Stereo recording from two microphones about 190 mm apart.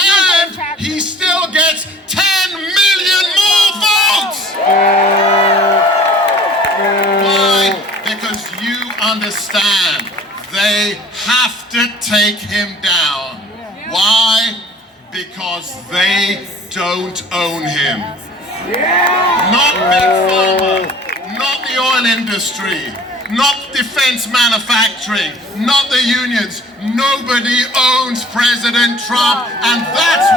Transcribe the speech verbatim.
and he still gets ten million more votes. Why? Because you understand they have to take him down. Why? Because they don't own him. Not Big Pharma, not the oil industry, not defense manufacturing, not the unions. Nobody owns President Trump, and that's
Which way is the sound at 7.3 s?
Centre (ahead or behind).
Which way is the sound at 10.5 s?
Centre (ahead or behind).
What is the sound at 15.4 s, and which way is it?
Speech, centre (ahead or behind).